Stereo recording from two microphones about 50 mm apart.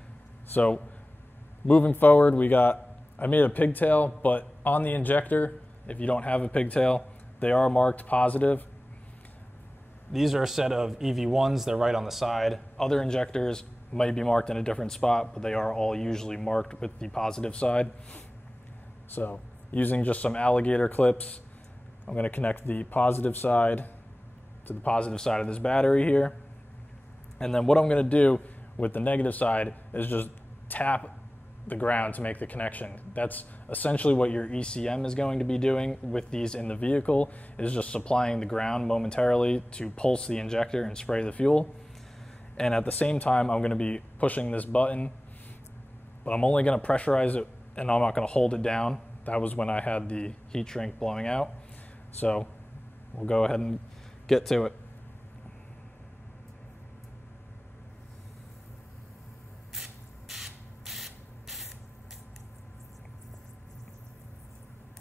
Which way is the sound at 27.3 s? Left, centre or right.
Centre.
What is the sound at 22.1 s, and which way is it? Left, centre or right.
Speech, left.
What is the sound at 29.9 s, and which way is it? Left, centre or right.
A man's voice, left.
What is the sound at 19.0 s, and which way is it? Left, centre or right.
Speech, left.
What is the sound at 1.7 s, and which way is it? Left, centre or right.
A man's voice, left.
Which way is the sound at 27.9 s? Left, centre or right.
Left.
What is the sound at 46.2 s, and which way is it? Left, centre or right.
A man's voice, left.